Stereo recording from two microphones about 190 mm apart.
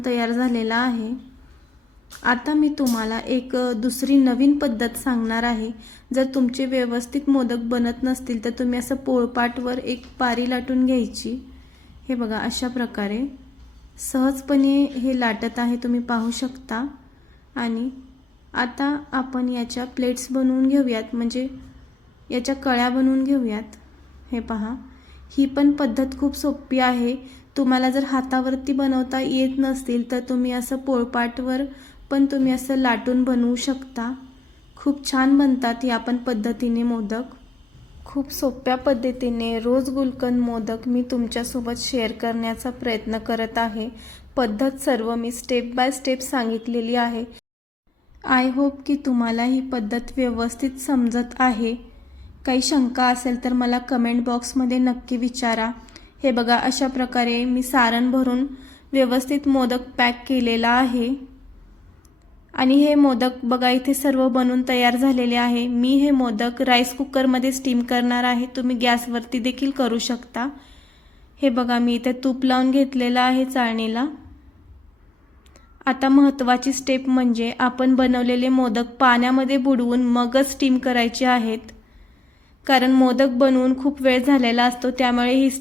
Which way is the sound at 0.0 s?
15° left (ahead or behind).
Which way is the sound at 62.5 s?
10° left (ahead or behind).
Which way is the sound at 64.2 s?
10° left (ahead or behind).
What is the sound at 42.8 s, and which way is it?
A woman's voice, 15° left (ahead or behind).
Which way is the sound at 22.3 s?
15° left (ahead or behind).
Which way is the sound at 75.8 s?
10° left (ahead or behind).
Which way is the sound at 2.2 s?
15° left (ahead or behind).